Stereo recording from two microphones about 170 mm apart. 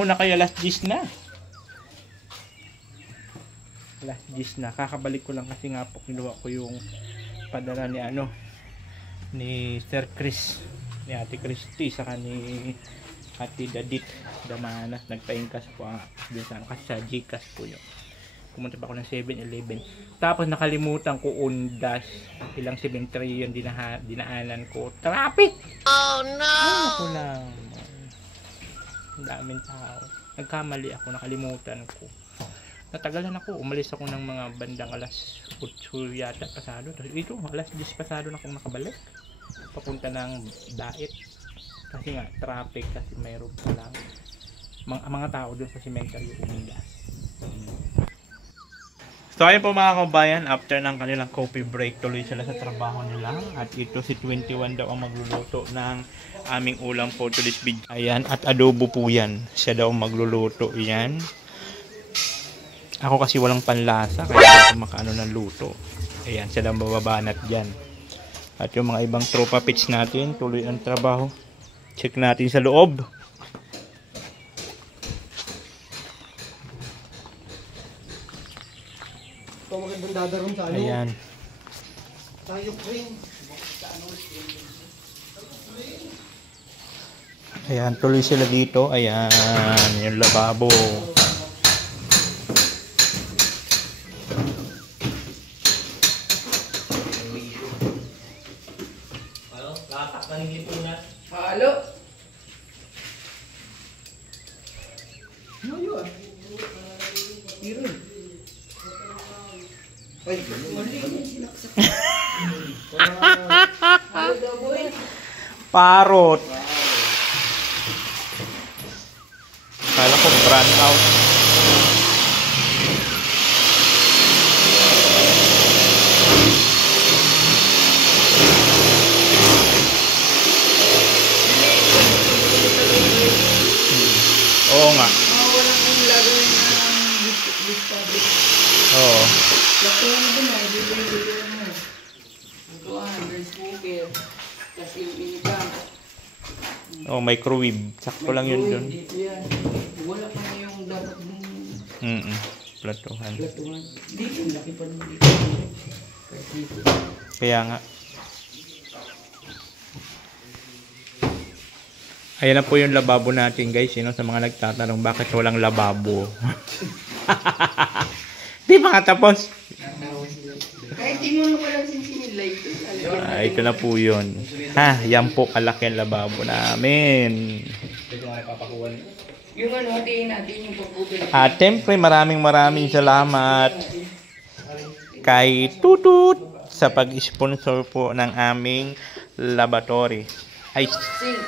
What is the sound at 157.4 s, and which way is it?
Speech, 15° left (ahead or behind).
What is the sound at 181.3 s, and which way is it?
Speech, 15° left (ahead or behind).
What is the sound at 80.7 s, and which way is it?
Speech, centre (ahead or behind).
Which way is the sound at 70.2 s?
15° right (ahead or behind).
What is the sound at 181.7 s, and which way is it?
Speech, centre (ahead or behind).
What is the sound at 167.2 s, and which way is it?
Goat, centre (ahead or behind).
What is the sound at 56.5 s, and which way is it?
A man's voice, centre (ahead or behind).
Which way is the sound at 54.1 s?
35° right (ahead or behind).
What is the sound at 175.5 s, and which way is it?
Speech, centre (ahead or behind).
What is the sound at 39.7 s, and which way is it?
Speech, centre (ahead or behind).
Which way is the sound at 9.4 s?
10° left (ahead or behind).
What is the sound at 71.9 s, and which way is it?
Speech, 5° right (ahead or behind).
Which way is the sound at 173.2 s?
5° left (ahead or behind).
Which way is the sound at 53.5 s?
15° right (ahead or behind).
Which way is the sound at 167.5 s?
Centre (ahead or behind).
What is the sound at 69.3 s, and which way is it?
Speech, 5° left (ahead or behind).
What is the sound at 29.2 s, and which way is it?
Speech, 20° left (ahead or behind).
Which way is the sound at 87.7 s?
20° left (ahead or behind).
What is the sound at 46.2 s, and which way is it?
Speech, centre (ahead or behind).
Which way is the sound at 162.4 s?
5° right (ahead or behind).